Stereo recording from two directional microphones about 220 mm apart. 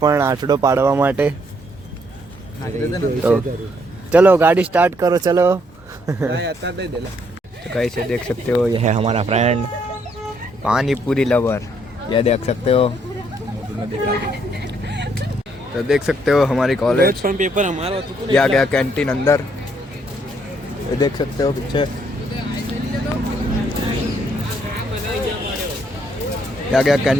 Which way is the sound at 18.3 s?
5° left (ahead or behind).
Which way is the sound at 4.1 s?
5° right (ahead or behind).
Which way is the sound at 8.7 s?
30° right (ahead or behind).